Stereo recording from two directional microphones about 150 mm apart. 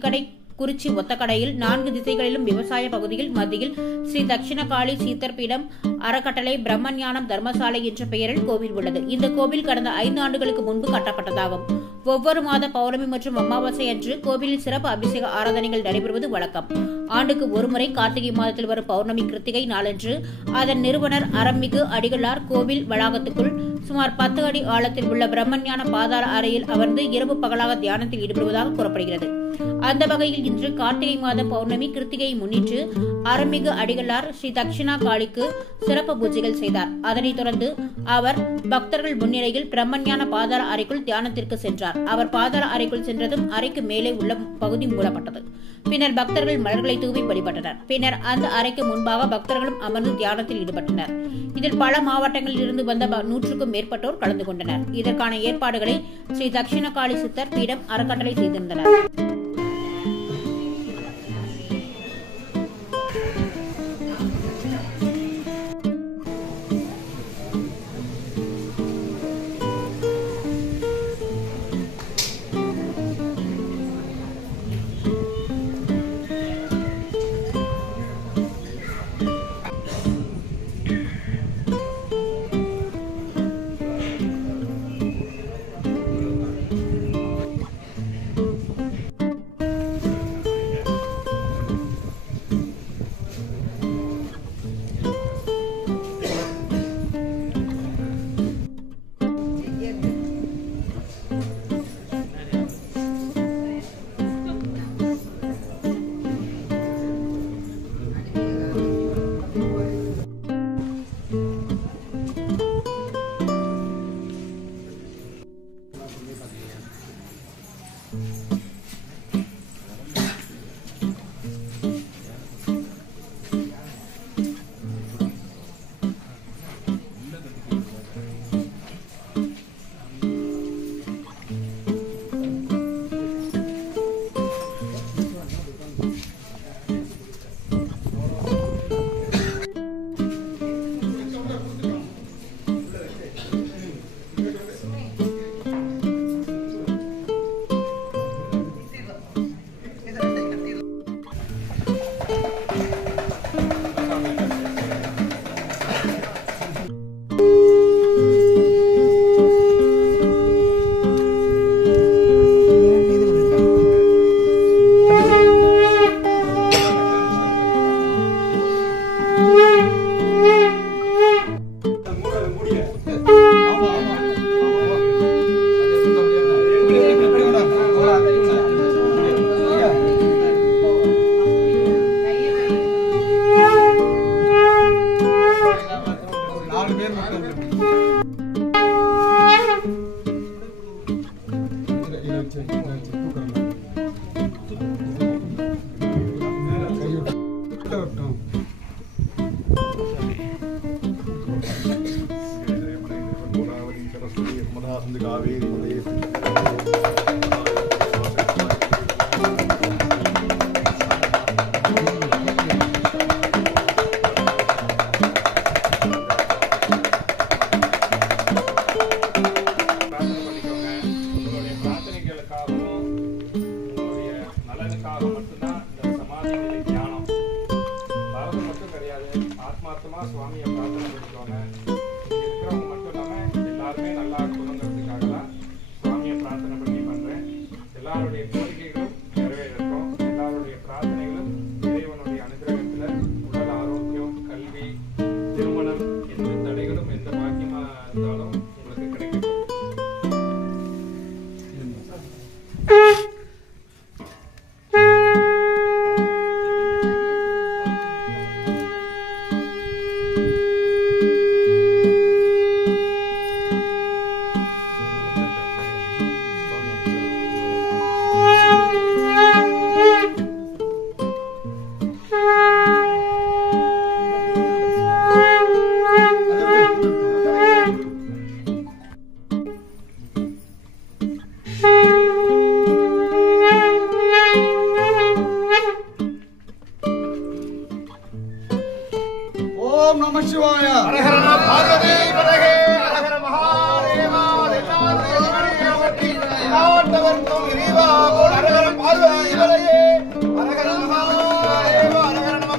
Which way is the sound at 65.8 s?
Centre (ahead or behind).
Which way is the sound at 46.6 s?
Centre (ahead or behind).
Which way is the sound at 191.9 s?
Centre (ahead or behind).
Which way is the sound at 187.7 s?
Centre (ahead or behind).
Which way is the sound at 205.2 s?
Centre (ahead or behind).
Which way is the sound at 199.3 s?
Centre (ahead or behind).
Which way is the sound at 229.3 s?
Centre (ahead or behind).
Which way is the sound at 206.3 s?
10° left (ahead or behind).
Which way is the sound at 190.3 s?
Centre (ahead or behind).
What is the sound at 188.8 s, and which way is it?
Music, 20° left (ahead or behind).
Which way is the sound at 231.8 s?
Centre (ahead or behind).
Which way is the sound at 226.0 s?
Centre (ahead or behind).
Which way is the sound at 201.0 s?
Centre (ahead or behind).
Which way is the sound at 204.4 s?
Centre (ahead or behind).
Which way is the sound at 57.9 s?
15° left (ahead or behind).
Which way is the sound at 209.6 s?
20° left (ahead or behind).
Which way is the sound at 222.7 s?
Centre (ahead or behind).